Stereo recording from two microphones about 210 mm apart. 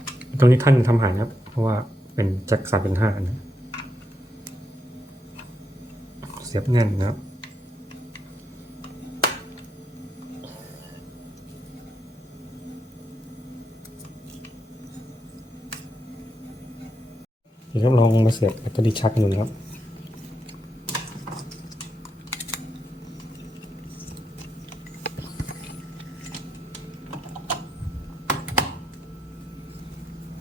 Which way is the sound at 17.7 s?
20° left (ahead or behind).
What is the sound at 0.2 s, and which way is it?
Speech, 10° right (ahead or behind).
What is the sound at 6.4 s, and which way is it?
Speech, 20° right (ahead or behind).